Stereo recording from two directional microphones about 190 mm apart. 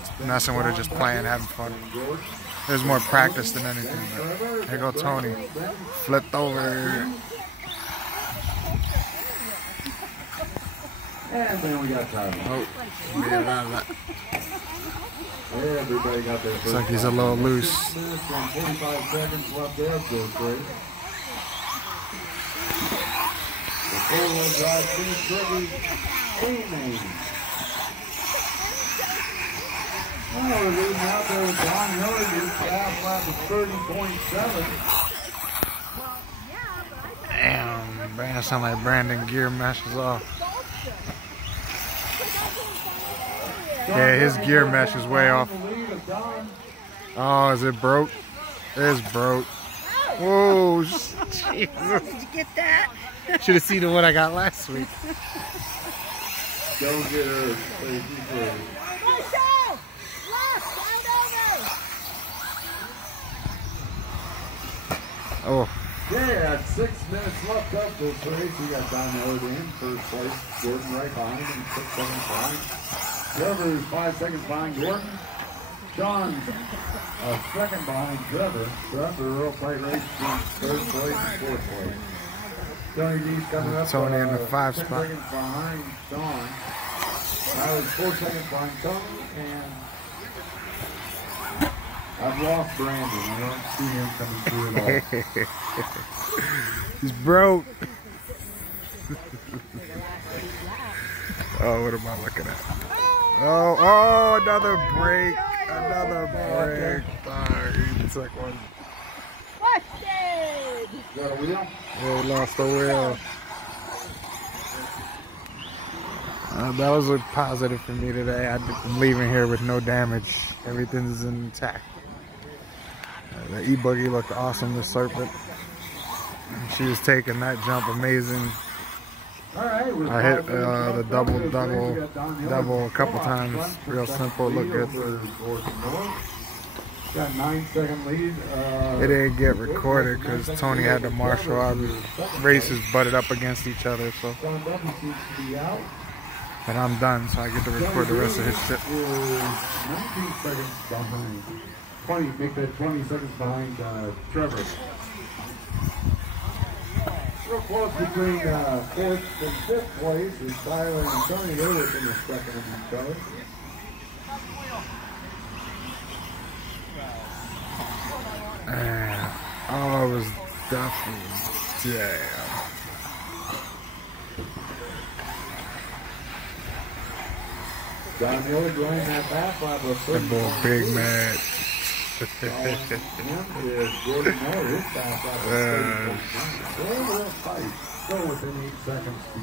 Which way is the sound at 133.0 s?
10° left (ahead or behind).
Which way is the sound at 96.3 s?
30° left (ahead or behind).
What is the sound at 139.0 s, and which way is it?
Speech, 15° left (ahead or behind).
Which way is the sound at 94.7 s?
15° left (ahead or behind).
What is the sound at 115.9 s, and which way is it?
Vehicle, 30° right (ahead or behind).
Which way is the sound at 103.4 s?
15° left (ahead or behind).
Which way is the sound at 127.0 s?
10° left (ahead or behind).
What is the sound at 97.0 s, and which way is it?
Speech, 25° left (ahead or behind).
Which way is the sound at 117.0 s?
10° left (ahead or behind).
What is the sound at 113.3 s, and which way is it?
Vehicle, 20° left (ahead or behind).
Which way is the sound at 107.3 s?
20° right (ahead or behind).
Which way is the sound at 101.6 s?
20° left (ahead or behind).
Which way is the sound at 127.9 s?
10° left (ahead or behind).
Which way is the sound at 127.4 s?
5° right (ahead or behind).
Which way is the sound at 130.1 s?
5° left (ahead or behind).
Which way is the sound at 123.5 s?
15° left (ahead or behind).